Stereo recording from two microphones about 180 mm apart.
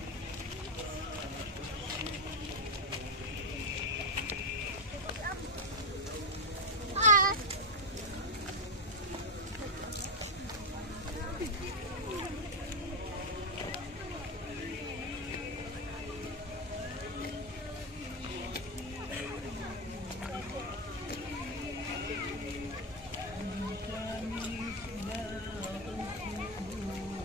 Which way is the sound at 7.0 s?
45° right (ahead or behind).